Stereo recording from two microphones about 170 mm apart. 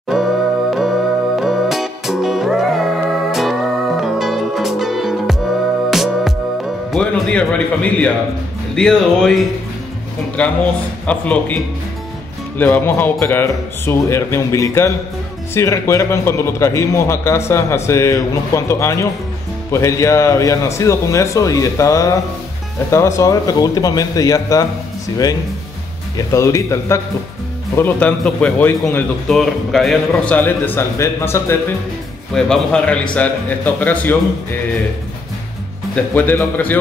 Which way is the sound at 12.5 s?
10° left (ahead or behind).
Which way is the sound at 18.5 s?
15° left (ahead or behind).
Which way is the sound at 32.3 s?
5° left (ahead or behind).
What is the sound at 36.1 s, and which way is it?
A man's voice, 10° left (ahead or behind).